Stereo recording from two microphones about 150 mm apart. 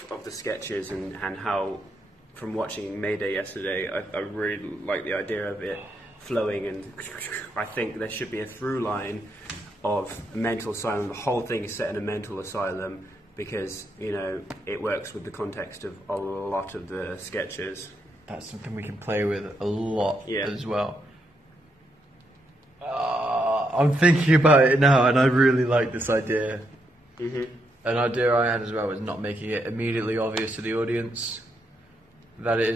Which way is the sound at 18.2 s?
10° right (ahead or behind).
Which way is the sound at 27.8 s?
10° right (ahead or behind).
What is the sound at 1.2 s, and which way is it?
Speech, centre (ahead or behind).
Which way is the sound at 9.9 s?
15° left (ahead or behind).